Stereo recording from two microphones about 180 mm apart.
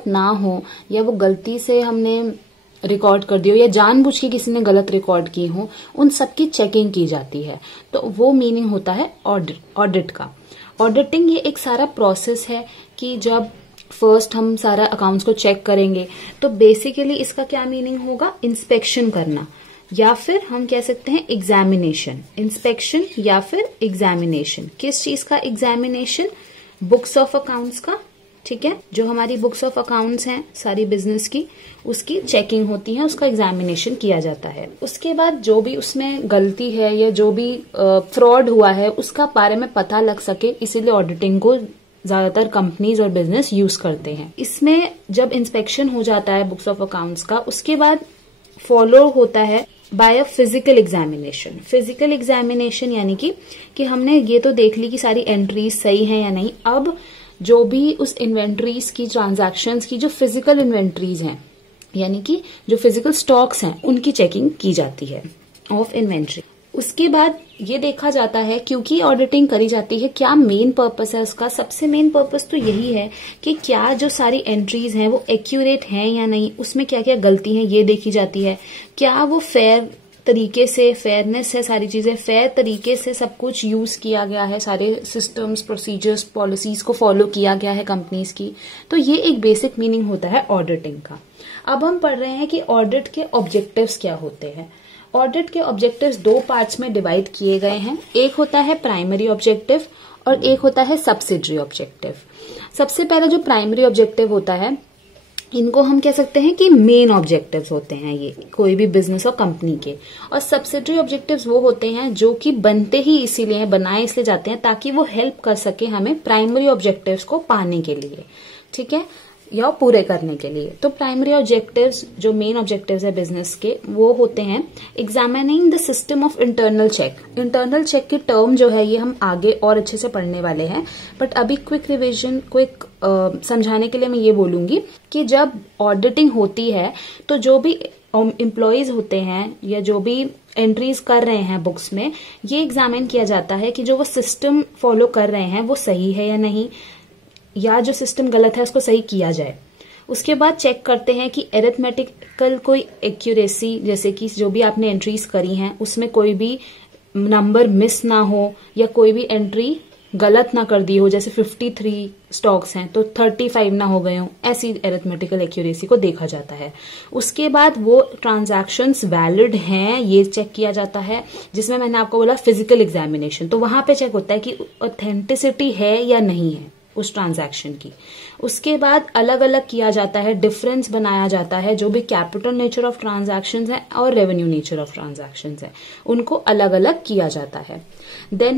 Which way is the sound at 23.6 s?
45° left (ahead or behind).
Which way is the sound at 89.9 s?
35° left (ahead or behind).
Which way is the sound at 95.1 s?
35° left (ahead or behind).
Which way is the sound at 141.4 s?
35° left (ahead or behind).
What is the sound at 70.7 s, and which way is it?
A woman's voice, 30° left (ahead or behind).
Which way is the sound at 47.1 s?
35° left (ahead or behind).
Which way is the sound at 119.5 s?
15° left (ahead or behind).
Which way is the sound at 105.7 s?
40° left (ahead or behind).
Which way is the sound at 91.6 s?
30° left (ahead or behind).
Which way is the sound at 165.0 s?
30° left (ahead or behind).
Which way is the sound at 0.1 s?
25° left (ahead or behind).